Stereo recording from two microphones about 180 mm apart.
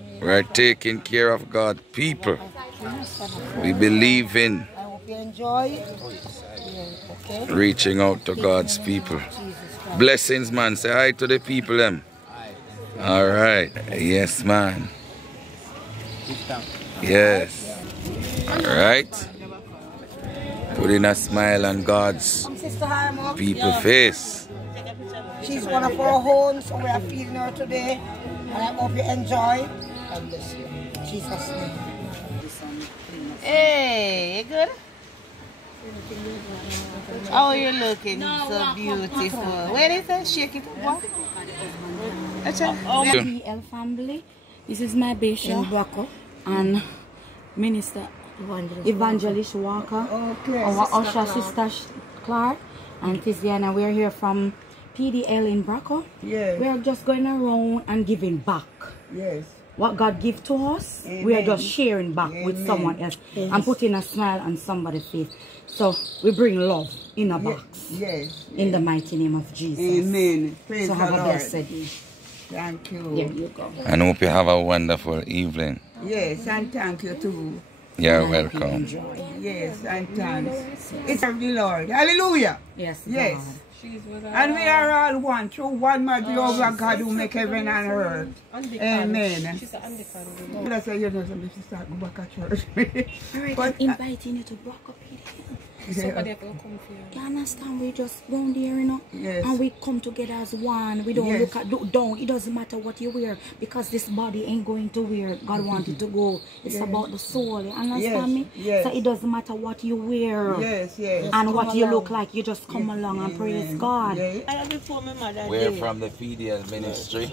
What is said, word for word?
We're taking care of God's people. We believe in reaching out to God's people. Blessings, man. Say hi to the people, them. All right. Yes, man. Yes. All right. Putting a smile on God's people's face. She's one of our homes, so we are feeding her today. And I hope you enjoy. God bless you. In Jesus' name. Hey, you good? Oh, you're looking so beautiful. Where is it? Shake it. What? Oh, B L family. This is my bishop and Minister Evangelist Walker. Oh, our usher sister Clark and Tiziana. We're here from P D L in Braco. Yes. We are just going around and giving back. Yes. What God gives to us, Amen. We are just sharing back Amen. With someone else yes. and putting a smile on somebody's face. So we bring love in a box. Yes. In yes. the mighty name of Jesus. Amen. Praise so have the a blessed day. Thank you. There you go. And hope you have a wonderful evening. Yes, and thank you too. You're welcome. You yes, and thanks. It's of the Lord. Hallelujah. Yes. Yes. God. And we are all one through one mighty oh, over God who make heaven and earth. Amen. She's an Anglican. That's why you know something to start go back at church. But I'm inviting you to walk up here. Somebody have to come for you. You understand? We just go there, you know, yes. and we come together as one. We don't yes. look at look down. It doesn't matter what you wear because this body ain't going to wear. God wanted to go. It's yes. about the soul. You understand yes. me? Yes. So it doesn't matter what you wear. Yes, yes. And just what you along. Look like. You just come yes. along and praise God. Yes. I have before my mother. We're from the P D L ministry.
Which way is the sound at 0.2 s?
5° left (ahead or behind).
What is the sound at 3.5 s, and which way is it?
Speech, centre (ahead or behind).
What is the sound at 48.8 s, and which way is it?
Speech, 20° right (ahead or behind).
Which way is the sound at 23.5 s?
5° left (ahead or behind).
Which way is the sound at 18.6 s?
Centre (ahead or behind).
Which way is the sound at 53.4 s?
20° left (ahead or behind).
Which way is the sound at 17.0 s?
5° left (ahead or behind).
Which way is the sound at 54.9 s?
40° left (ahead or behind).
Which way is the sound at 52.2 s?
5° left (ahead or behind).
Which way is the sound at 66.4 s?
15° left (ahead or behind).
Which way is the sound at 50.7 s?
Centre (ahead or behind).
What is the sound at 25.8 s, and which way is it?
A woman's voice, 5° right (ahead or behind).